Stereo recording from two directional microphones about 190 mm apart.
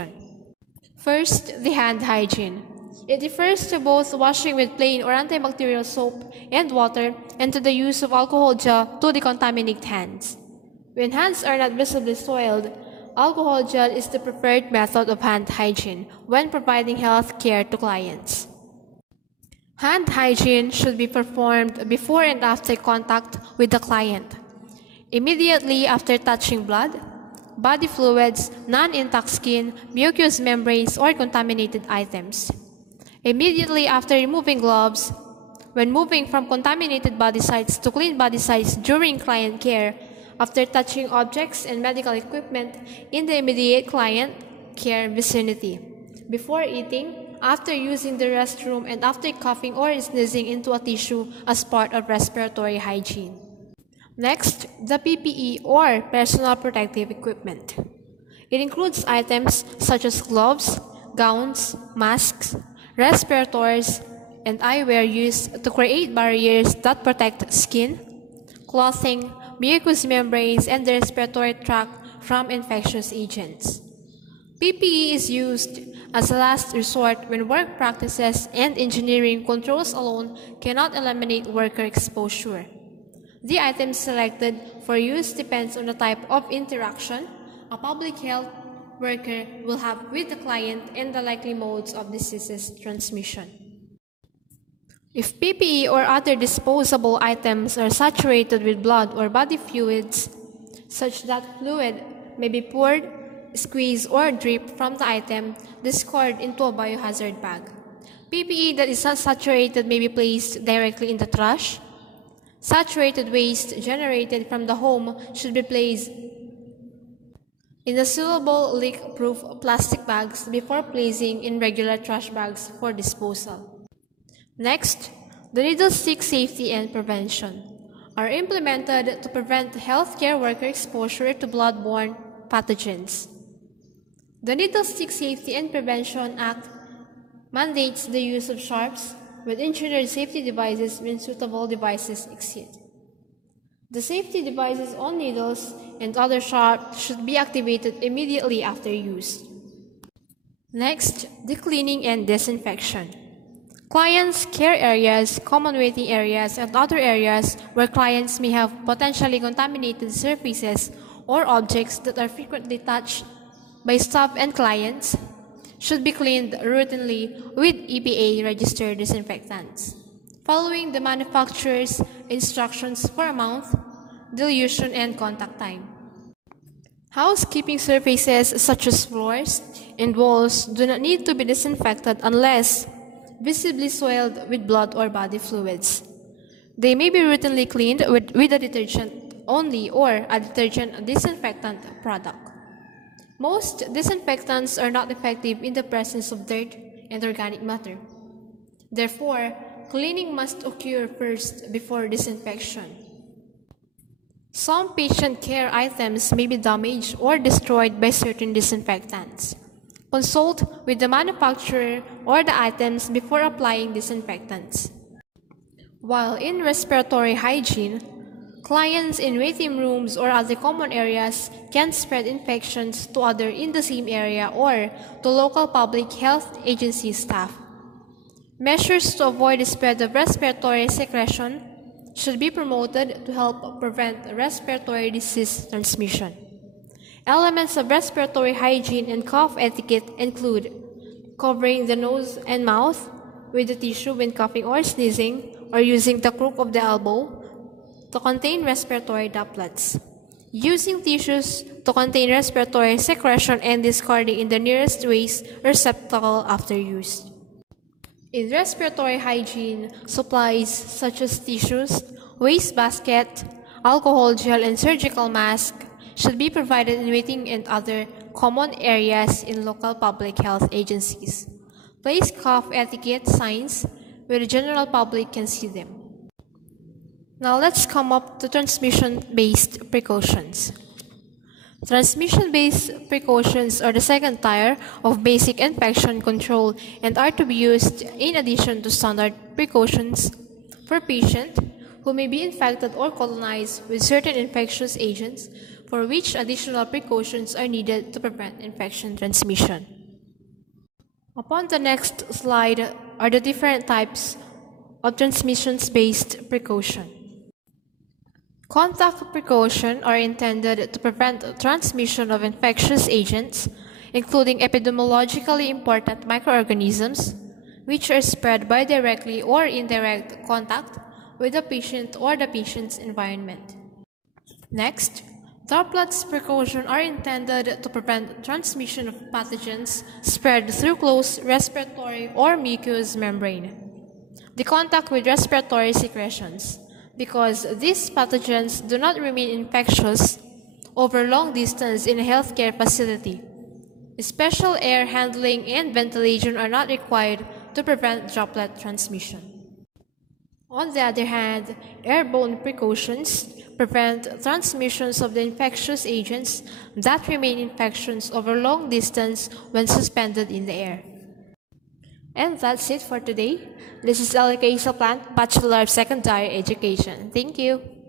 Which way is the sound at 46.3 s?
40° right (ahead or behind).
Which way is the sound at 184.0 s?
50° right (ahead or behind).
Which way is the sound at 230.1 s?
50° right (ahead or behind).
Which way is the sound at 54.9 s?
45° right (ahead or behind).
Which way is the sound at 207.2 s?
50° right (ahead or behind).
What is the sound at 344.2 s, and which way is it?
A woman's voice, 50° right (ahead or behind).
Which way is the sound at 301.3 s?
45° right (ahead or behind).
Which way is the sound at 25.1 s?
50° right (ahead or behind).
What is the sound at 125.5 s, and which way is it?
A woman's voice, 45° right (ahead or behind).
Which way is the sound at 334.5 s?
50° right (ahead or behind).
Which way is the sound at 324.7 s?
50° right (ahead or behind).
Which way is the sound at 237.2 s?
45° right (ahead or behind).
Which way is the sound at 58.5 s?
40° right (ahead or behind).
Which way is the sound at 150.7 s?
50° right (ahead or behind).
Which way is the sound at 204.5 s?
50° right (ahead or behind).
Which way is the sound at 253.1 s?
50° right (ahead or behind).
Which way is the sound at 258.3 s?
50° right (ahead or behind).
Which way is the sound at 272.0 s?
50° right (ahead or behind).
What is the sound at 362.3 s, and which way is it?
A woman's voice, 45° right (ahead or behind).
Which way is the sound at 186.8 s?
50° right (ahead or behind).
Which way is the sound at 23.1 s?
50° right (ahead or behind).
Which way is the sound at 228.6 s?
50° right (ahead or behind).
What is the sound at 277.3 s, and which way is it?
A woman's voice, 50° right (ahead or behind).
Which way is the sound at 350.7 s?
50° right (ahead or behind).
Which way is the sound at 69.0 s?
50° right (ahead or behind).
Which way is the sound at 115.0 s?
50° right (ahead or behind).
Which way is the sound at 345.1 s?
50° right (ahead or behind).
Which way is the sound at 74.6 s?
50° right (ahead or behind).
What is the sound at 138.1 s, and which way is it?
A woman's voice, 45° right (ahead or behind).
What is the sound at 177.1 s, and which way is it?
A woman's voice, 50° right (ahead or behind).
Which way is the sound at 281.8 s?
45° right (ahead or behind).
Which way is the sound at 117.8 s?
50° right (ahead or behind).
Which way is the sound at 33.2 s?
50° right (ahead or behind).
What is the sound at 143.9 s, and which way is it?
A woman's voice, 40° right (ahead or behind).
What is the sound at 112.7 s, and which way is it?
A woman's voice, 50° right (ahead or behind).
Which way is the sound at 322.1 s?
50° right (ahead or behind).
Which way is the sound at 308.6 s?
50° right (ahead or behind).